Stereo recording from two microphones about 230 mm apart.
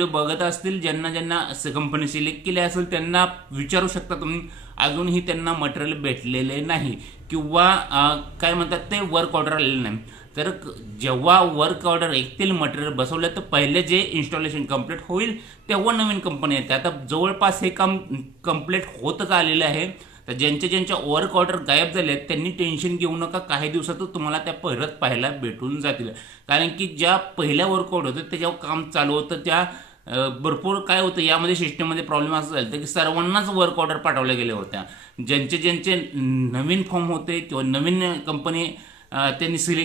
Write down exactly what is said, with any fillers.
बघत असतील ज्यांना ज्यांना कंपनी सिलेक्ट केले असेल त्यांना विचारू शकता तुम्ही, अजूनही त्यांना मटेरियल भेटलेले नाही किंवा काय म्हणतात ते वर्क ऑर्डर आलेले नाही. तर जेव्हा वर्क ऑर्डर येतील मटेरियल बसवलं तर पहिले जे इन्स्टॉलेशन कंप्लीट होईल तेव्हा नवीन कंपनी येते. आता जवळपास हे काम कंप्लीट होतच आलेलं आहे. तर ज्यांच्या ज्यांच्या वर्क ऑर्डर गायब झाले त्यांनी टेन्शन घेऊ नका, काही दिवसातच तुम्हाला त्या परत पाहायला भेटून जातील. कारण की ज्या पहिल्या वर्क ऑर्डर होतं त्याच्यावर काम चालू होतं, त्या भरपूर काय होतं यामध्ये सिस्टममध्ये प्रॉब्लेम असं झालं की सर्वांनाच वर्क ऑर्डर पाठवल्या गेल्या होत्या. ज्यांचे ज्यांचे नवीन फॉर्म होते किंवा नवीन कंपनी त्यांनी सिलेक्ट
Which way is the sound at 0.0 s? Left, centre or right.
Centre.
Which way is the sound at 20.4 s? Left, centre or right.
Centre.